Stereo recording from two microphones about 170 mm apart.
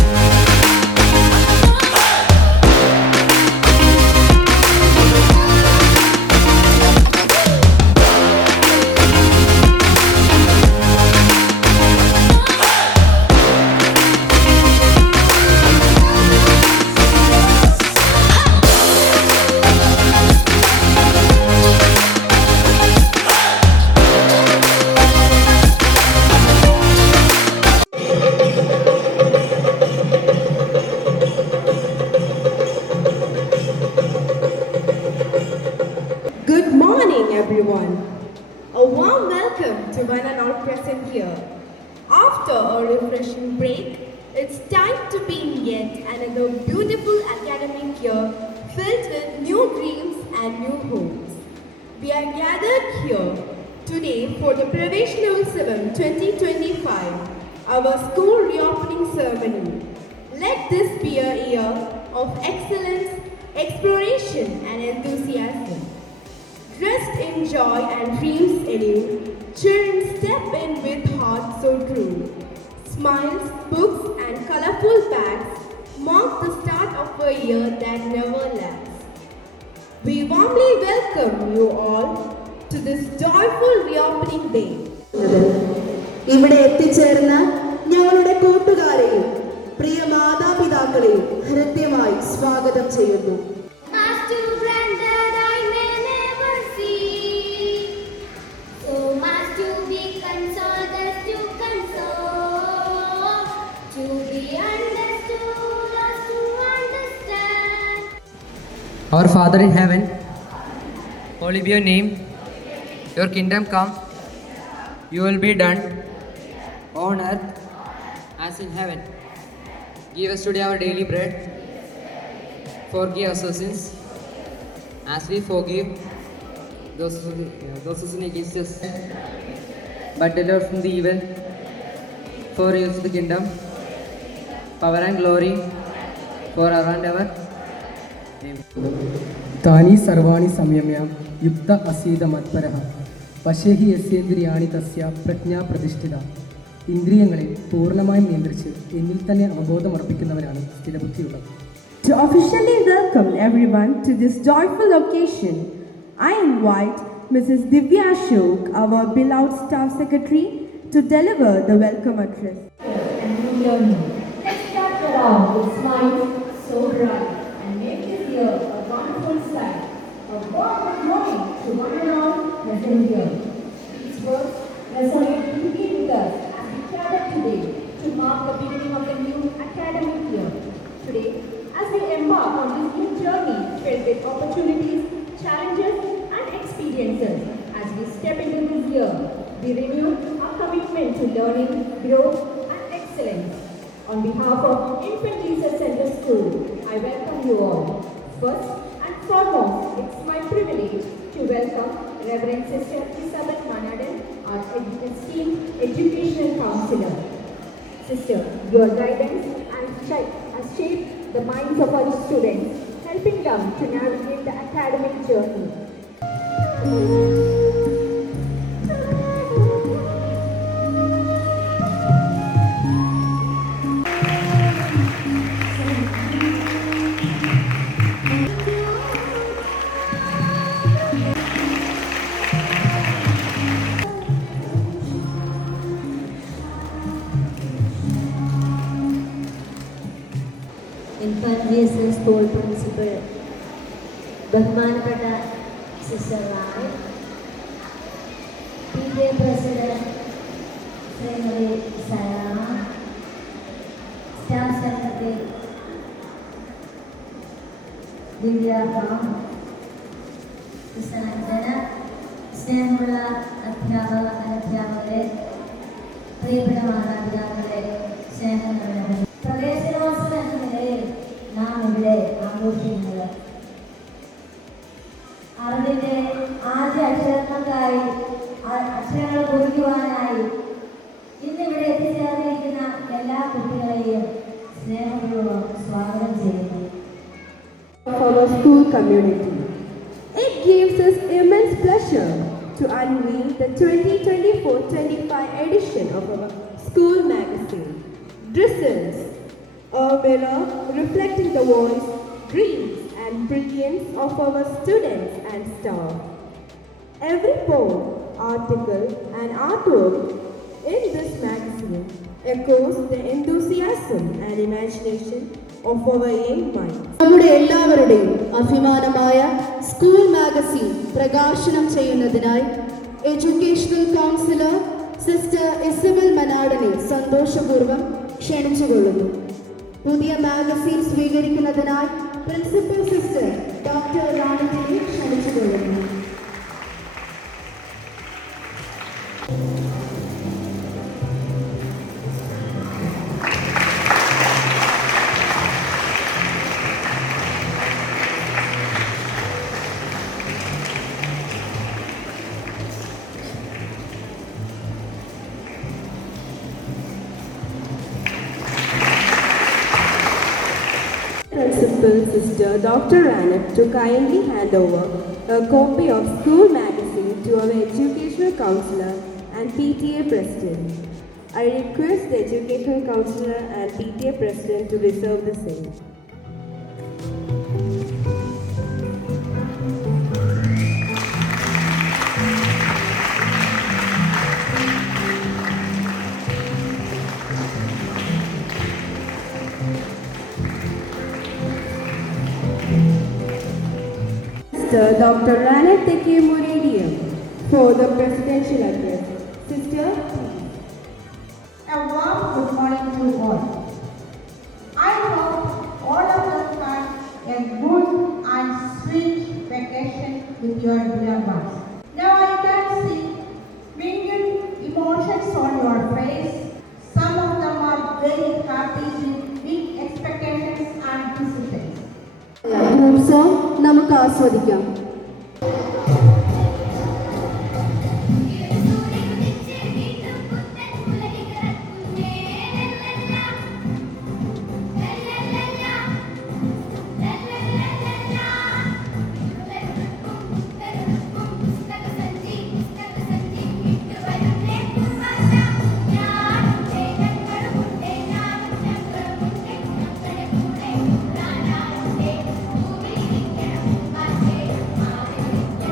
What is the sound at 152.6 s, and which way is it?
A woman's voice, 60° left (ahead or behind).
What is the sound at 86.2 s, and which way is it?
A woman's voice, 70° left (ahead or behind).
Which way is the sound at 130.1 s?
65° left (ahead or behind).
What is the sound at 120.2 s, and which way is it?
Speech, 50° right (ahead or behind).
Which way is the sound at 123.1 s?
45° right (ahead or behind).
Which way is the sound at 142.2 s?
50° left (ahead or behind).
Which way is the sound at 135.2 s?
65° left (ahead or behind).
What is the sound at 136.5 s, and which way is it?
A man's voice, 65° left (ahead or behind).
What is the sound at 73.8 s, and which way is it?
A woman's voice, 50° left (ahead or behind).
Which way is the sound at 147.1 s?
65° left (ahead or behind).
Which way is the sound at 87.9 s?
70° left (ahead or behind).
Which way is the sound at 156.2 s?
60° left (ahead or behind).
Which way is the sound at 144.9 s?
65° left (ahead or behind).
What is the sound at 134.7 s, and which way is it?
A woman's voice, 75° left (ahead or behind).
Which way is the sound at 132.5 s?
65° left (ahead or behind).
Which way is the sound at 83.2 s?
45° left (ahead or behind).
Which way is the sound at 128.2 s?
40° right (ahead or behind).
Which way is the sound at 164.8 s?
50° left (ahead or behind).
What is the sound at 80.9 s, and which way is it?
Speech, 55° left (ahead or behind).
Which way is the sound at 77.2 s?
60° left (ahead or behind).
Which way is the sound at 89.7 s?
70° left (ahead or behind).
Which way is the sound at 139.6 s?
60° left (ahead or behind).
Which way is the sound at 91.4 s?
70° left (ahead or behind).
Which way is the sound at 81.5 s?
45° left (ahead or behind).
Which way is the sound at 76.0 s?
40° left (ahead or behind).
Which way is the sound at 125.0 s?
60° right (ahead or behind).